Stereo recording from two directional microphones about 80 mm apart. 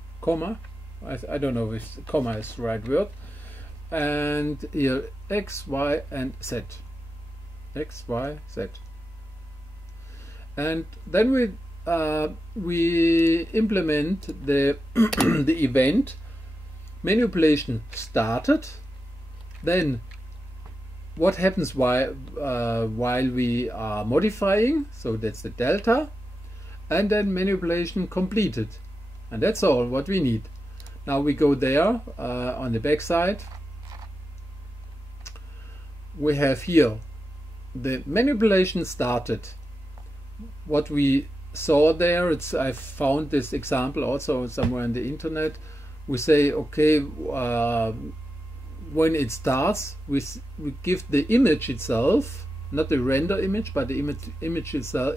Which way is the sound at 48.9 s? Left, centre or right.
Left.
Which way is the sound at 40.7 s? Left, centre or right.
Left.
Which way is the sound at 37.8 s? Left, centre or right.
Left.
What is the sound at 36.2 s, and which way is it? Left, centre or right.
Speech, left.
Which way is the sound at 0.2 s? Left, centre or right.
Left.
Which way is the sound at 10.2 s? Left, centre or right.
Left.